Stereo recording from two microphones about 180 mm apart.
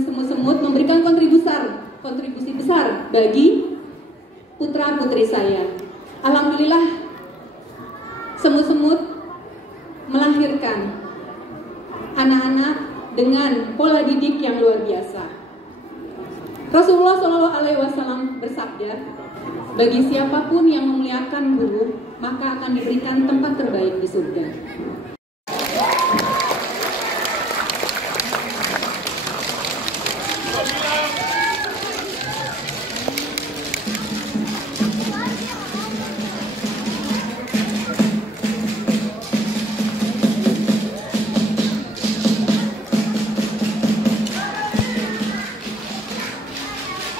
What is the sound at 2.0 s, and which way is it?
A woman's voice, 35° left (ahead or behind).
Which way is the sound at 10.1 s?
35° left (ahead or behind).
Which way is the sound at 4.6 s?
35° left (ahead or behind).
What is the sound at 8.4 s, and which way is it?
A woman's voice, 35° left (ahead or behind).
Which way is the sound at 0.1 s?
35° left (ahead or behind).